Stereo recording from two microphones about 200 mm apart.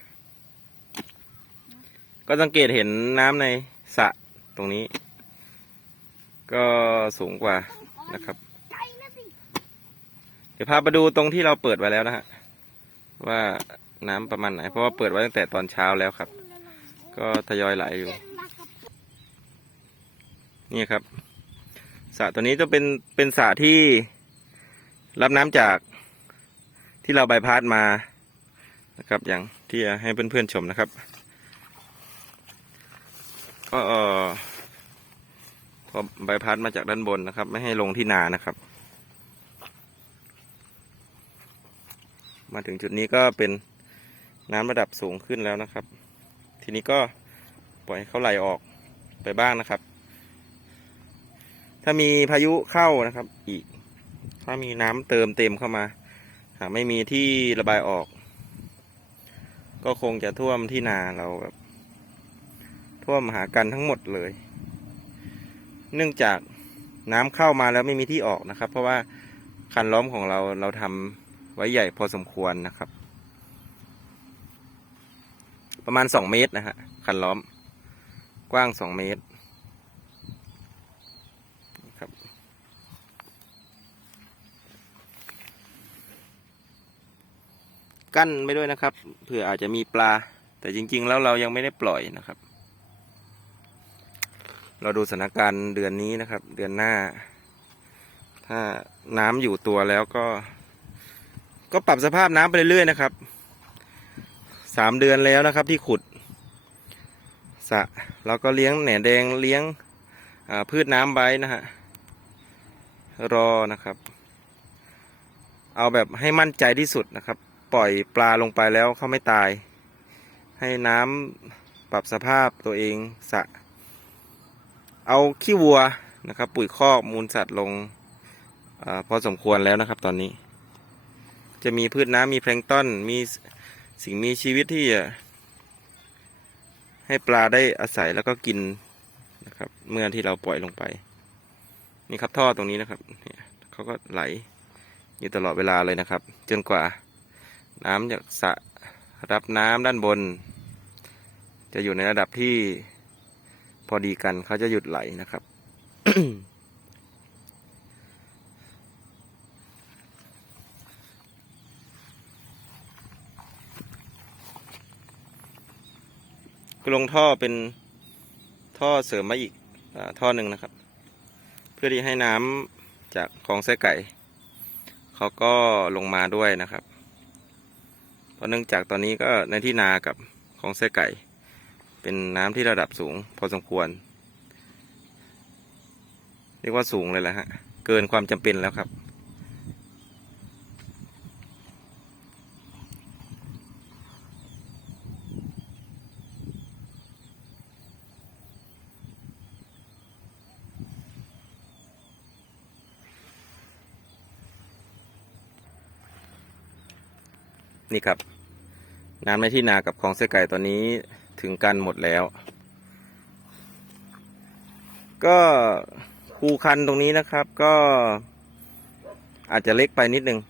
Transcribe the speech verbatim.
ก็สังเกตเห็นน้ำในสระตรงนี้ก็สูงกว่านะครับเดี๋ยวพาไปดูตรงที่เราเปิดไว้แล้วนะฮะว่าน้ำประมาณไหนเพราะว่าเปิดไว้ตั้งแต่ตอนเช้าแล้วครับก็ทยอยไหลอยู่นี่ครับสระตัวนี้จะเป็นเป็นสระที่รับน้ำจากที่เราใบพัดมานะครับอย่างที่ให้เพื่อนๆชมนะครับก็พอใบพัดมาจากด้านบนนะครับไม่ให้ลงที่นานะครับมาถึงจุดนี้ก็เป็นน้ำระดับสูงขึ้นแล้วนะครับทีนี้ก็ปล่อยเขาไหลออกไปบ้างนะครับถ้ามีพายุเข้านะครับอีกถ้ามีน้ำเติมเต็มเข้ามาหากไม่มีที่ระบายออกก็คงจะท่วมที่นาเราแบบท่วมหากันทั้งหมดเลยเนื่องจากน้ำเข้ามาแล้วไม่มีที่ออกนะครับเพราะว่าคันล้อมของเราเราทำไว้ใหญ่พอสมควรนะครับประมาณสองเมตรนะฮะคันล้อมกว้างสองเมตรครับกั้นไปด้วยนะครับเผื่ออาจจะมีปลาแต่จริงๆแล้วเรายังไม่ได้ปล่อยนะครับเราดูสถานการณ์เดือนนี้นะครับเดือนหน้าถ้าน้ำอยู่ตัวแล้วก็ก็ปรับสภาพน้ำไปเรื่อยๆนะครับสามเดือนแล้วนะครับที่ขุดสระเราก็เลี้ยงแหน่แดงเลี้ยงพืชน้ำไว้นะฮะรอนะครับเอาแบบให้มั่นใจที่สุดนะครับปล่อยปลาลงไปแล้วเขาไม่ตายให้น้ำปรับสภาพตัวเองสระเอาขี้วัวนะครับปุ๋ยคอกมูลสัตว์ลงอพอสมควรแล้วนะครับตอนนี้จะมีพืชน้ำมีแพลงก์ต้นมีสิ่งมีชีวิตที่ให้ปลาได้อาศัยแล้วก็กินนะครับเมื่อที่เราปล่อยลงไปนี่ครับท่อตรงนี้นะครับเนี่ยเขาก็ไหลอยู่ตลอดเวลาเลยนะครับจนกว่าน้ำจากสระรับน้ำด้านบนจะอยู่ในระดับที่พอดีกันเขาจะหยุดไหลนะครับ ก็ลงท่อเป็นท่อเสริมมาอีกท่อหนึ่งนะครับเพื่อที่ให้น้ำจากคลองไส้ไก่เขาก็ลงมาด้วยนะครับเพราะเนื่องจากตอนนี้ก็ในที่นากับคลองไส้ไก่เป็นน้ำที่ระดับสูงพอสมควรเรียกว่าสูงเลยแหละฮะเกินความจำเป็นแล้วครับนี่ครับน้ำในที่นากับคลองไส้ไก่ตอนนี้ถึงกันหมดแล้วก็คูคันตรงนี้นะครับก็อาจจะเล็กไปนิดนึง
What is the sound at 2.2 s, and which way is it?
A man's voice, 5° left (ahead or behind).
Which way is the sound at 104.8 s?
10° left (ahead or behind).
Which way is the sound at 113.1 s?
10° left (ahead or behind).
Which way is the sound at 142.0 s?
5° left (ahead or behind).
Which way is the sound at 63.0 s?
15° left (ahead or behind).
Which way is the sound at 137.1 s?
10° left (ahead or behind).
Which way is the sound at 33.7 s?
Centre (ahead or behind).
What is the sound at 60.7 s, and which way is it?
Speech, 10° left (ahead or behind).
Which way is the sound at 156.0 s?
25° left (ahead or behind).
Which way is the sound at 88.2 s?
25° left (ahead or behind).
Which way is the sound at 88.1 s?
20° left (ahead or behind).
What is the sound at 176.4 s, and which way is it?
Speech, 5° left (ahead or behind).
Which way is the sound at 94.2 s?
10° left (ahead or behind).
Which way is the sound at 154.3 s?
15° left (ahead or behind).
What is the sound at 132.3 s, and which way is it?
Speech, 5° left (ahead or behind).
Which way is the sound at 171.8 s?
5° left (ahead or behind).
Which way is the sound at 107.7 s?
15° left (ahead or behind).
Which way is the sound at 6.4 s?
5° left (ahead or behind).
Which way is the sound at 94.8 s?
15° left (ahead or behind).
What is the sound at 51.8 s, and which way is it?
Speech, 10° left (ahead or behind).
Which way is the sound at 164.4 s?
Centre (ahead or behind).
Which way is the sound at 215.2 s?
15° left (ahead or behind).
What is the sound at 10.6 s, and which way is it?
A man's voice, 10° left (ahead or behind).